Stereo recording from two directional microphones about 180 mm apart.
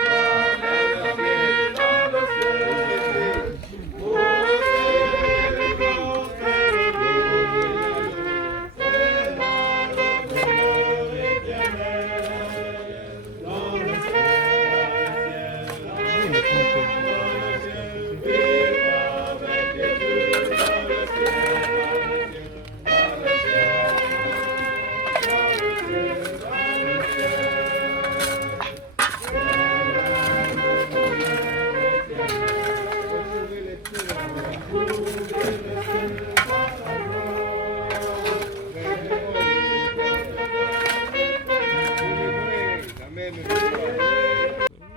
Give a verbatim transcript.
Amen.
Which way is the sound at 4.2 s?
10° left (ahead or behind).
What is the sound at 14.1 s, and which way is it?
Music, 40° right (ahead or behind).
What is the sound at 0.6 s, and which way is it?
Music, 5° right (ahead or behind).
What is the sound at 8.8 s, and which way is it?
Music, 30° right (ahead or behind).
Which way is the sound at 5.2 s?
5° right (ahead or behind).